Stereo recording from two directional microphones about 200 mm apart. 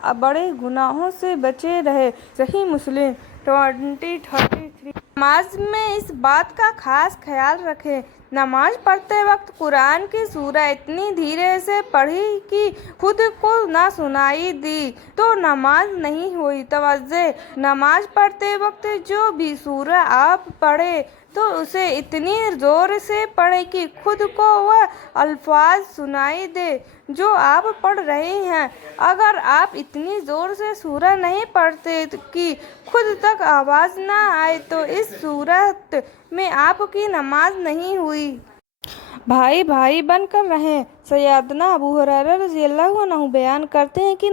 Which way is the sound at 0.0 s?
25° left (ahead or behind).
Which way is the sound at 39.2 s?
45° left (ahead or behind).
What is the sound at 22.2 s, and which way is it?
Speech, 15° left (ahead or behind).